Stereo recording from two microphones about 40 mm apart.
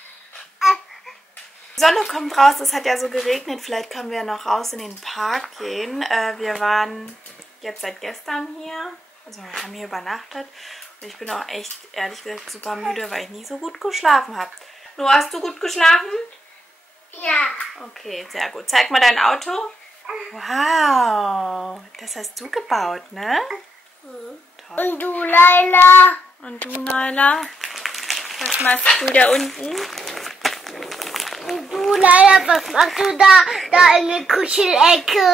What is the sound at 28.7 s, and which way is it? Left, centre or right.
Speech, left.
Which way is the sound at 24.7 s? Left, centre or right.
Left.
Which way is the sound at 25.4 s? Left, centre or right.
Left.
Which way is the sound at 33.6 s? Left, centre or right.
Centre.